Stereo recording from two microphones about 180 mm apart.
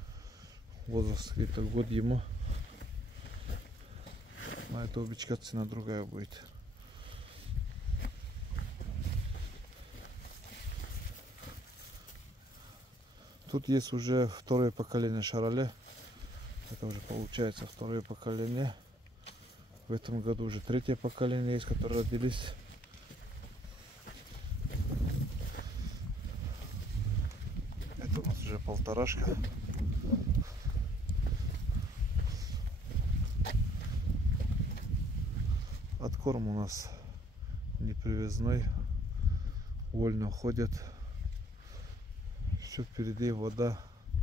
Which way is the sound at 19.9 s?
30° right (ahead or behind).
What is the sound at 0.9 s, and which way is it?
Speech, 25° right (ahead or behind).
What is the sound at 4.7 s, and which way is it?
Speech, 25° right (ahead or behind).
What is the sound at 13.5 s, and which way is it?
Speech, 25° right (ahead or behind).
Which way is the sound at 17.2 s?
25° right (ahead or behind).